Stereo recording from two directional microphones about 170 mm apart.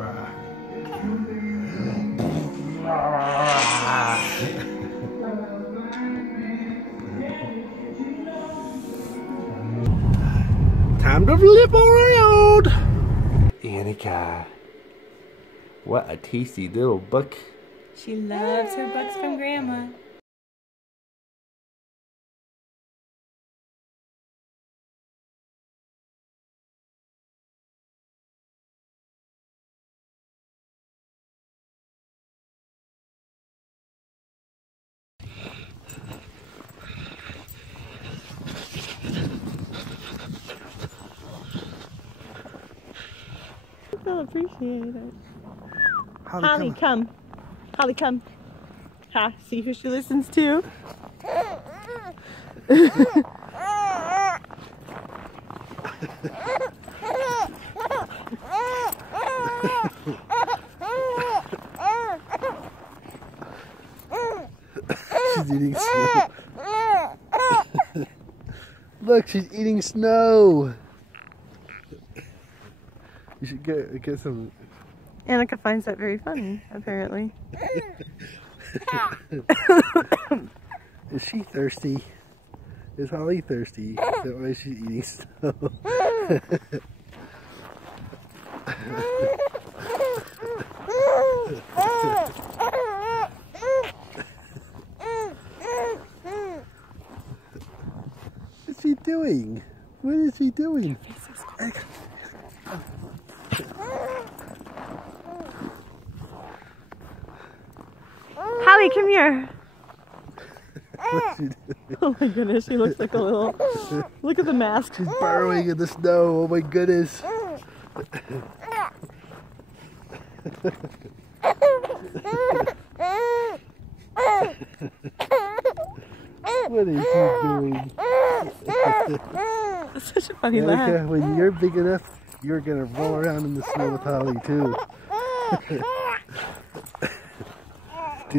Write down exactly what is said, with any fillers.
Time to flip around. Annika. What a tasty little book. She loves her books from Grandma. I appreciate it. Holly, Holly come. come. Holly, come. Ha, see who she listens to. She's eating snow. Look, she's eating snow. You should get get some. Annika finds that very funny, apparently. Is she thirsty? Is Holly thirsty? That way she's eating snow. What's she doing? What is she doing? Holly, come here. Oh my goodness, she looks like a little... Look at the mask. She's burrowing in the snow. Oh my goodness. What is she doing? That's such a funny Annika, laugh. When you're big enough, you're gonna roll around in the snow with Holly too.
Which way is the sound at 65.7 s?
5° left (ahead or behind).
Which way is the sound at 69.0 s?
15° right (ahead or behind).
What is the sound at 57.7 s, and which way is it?
Clip-clop, centre (ahead or behind).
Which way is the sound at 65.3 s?
15° right (ahead or behind).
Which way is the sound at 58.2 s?
Centre (ahead or behind).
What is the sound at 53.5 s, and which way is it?
Babbling, centre (ahead or behind).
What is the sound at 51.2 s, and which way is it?
Babbling, 5° right (ahead or behind).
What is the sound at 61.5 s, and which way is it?
Clip-clop, 5° left (ahead or behind).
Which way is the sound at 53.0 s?
20° left (ahead or behind).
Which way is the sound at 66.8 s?
15° right (ahead or behind).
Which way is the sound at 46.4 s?
35° left (ahead or behind).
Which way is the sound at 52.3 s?
25° left (ahead or behind).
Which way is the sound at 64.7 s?
10° right (ahead or behind).